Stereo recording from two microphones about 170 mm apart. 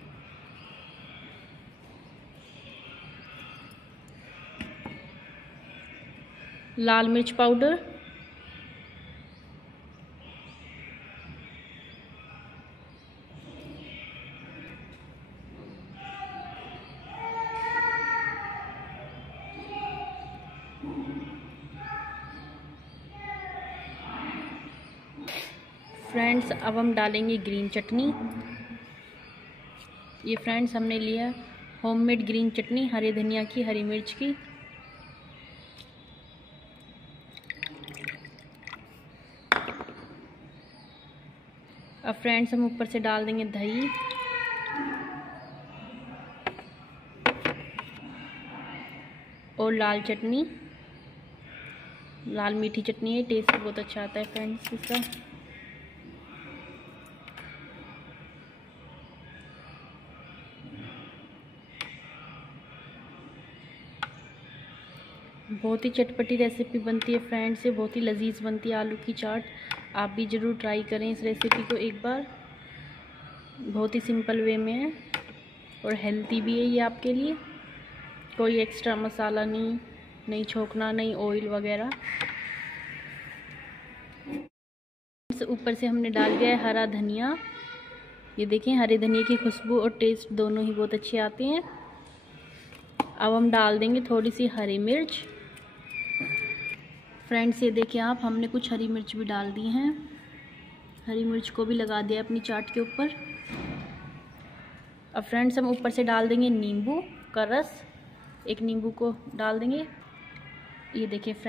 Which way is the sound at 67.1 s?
Centre (ahead or behind).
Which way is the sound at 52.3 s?
Centre (ahead or behind).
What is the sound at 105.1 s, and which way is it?
A woman's voice, 5° left (ahead or behind).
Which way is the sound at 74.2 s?
Centre (ahead or behind).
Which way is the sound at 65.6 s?
Centre (ahead or behind).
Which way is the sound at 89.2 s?
10° left (ahead or behind).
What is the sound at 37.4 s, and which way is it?
Drip, 65° right (ahead or behind).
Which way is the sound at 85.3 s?
10° left (ahead or behind).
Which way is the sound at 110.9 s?
5° left (ahead or behind).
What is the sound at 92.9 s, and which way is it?
Speech, 10° left (ahead or behind).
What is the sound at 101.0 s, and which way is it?
A woman's voice, 5° left (ahead or behind).